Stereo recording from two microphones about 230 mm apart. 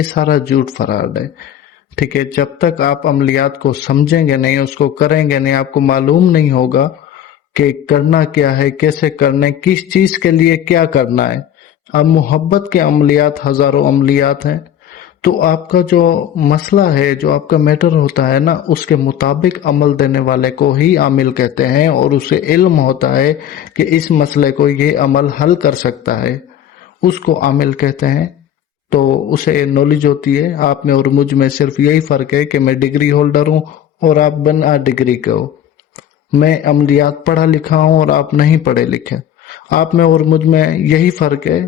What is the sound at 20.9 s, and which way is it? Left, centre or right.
A man's voice, left.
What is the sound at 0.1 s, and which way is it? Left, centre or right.
Speech, left.